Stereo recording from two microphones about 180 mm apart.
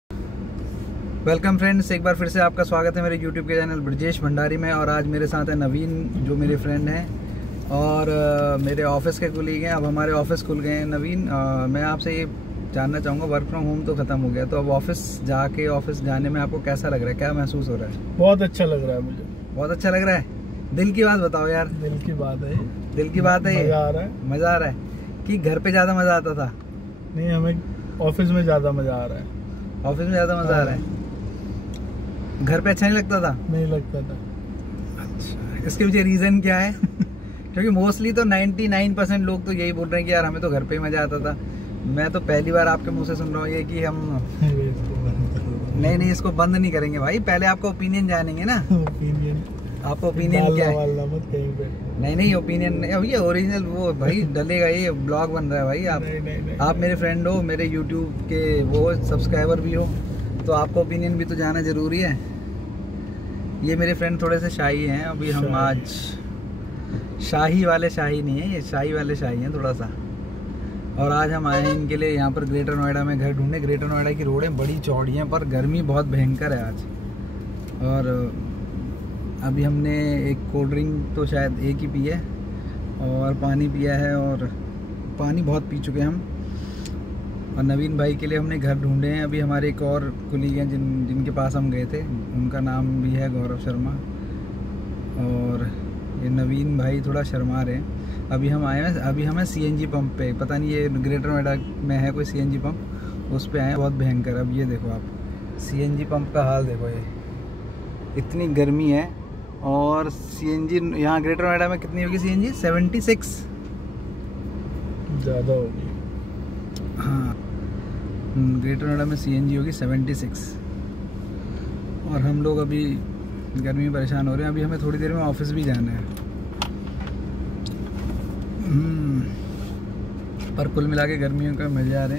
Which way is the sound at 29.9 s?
10° left (ahead or behind).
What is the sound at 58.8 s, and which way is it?
Speech, 15° left (ahead or behind).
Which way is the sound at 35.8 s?
10° left (ahead or behind).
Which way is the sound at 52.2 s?
20° left (ahead or behind).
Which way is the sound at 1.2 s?
Centre (ahead or behind).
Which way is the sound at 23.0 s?
15° left (ahead or behind).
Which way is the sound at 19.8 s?
15° left (ahead or behind).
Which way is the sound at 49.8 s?
15° left (ahead or behind).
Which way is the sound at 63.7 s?
15° left (ahead or behind).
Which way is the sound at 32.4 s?
10° left (ahead or behind).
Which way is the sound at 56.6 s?
15° left (ahead or behind).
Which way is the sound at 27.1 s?
20° right (ahead or behind).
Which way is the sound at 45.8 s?
20° left (ahead or behind).